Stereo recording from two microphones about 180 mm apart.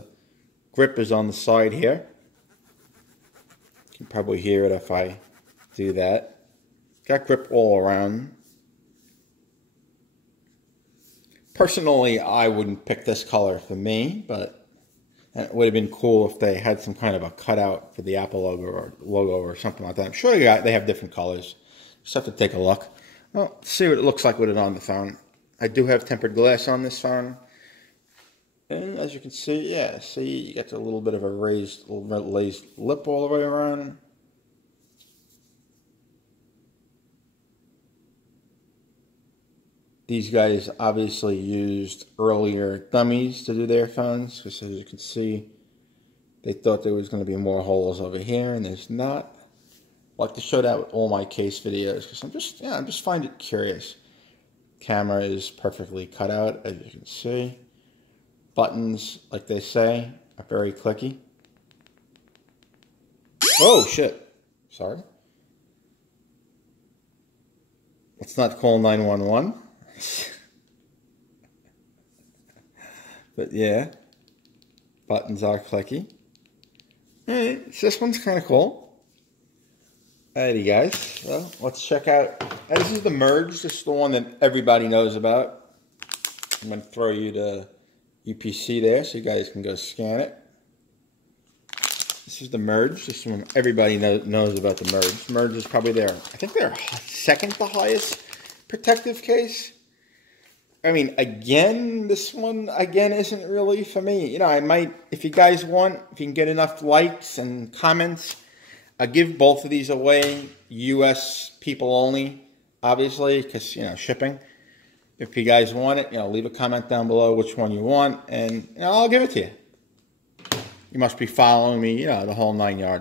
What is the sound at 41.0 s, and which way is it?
Speech, 30° left (ahead or behind).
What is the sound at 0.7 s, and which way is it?
Speech, 45° left (ahead or behind).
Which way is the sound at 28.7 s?
35° left (ahead or behind).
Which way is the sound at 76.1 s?
20° right (ahead or behind).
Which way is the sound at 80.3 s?
55° left (ahead or behind).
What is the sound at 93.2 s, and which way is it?
Speech, 60° left (ahead or behind).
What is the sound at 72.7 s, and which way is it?
Gasp, 45° left (ahead or behind).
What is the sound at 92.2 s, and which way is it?
Speech, 40° left (ahead or behind).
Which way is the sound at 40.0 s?
30° left (ahead or behind).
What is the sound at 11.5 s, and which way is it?
Speech, 50° left (ahead or behind).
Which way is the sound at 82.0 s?
45° left (ahead or behind).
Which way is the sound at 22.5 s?
50° left (ahead or behind).